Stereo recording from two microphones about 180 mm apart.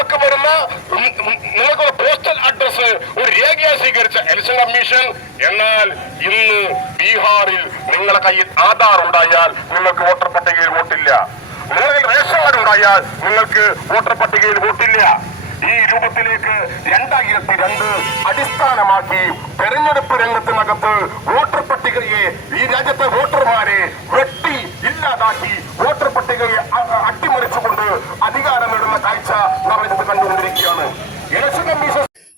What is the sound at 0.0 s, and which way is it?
A man's voice, 20° left (ahead or behind).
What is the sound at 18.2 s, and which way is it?
Speech, 15° left (ahead or behind).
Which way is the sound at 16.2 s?
55° left (ahead or behind).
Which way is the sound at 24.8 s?
10° left (ahead or behind).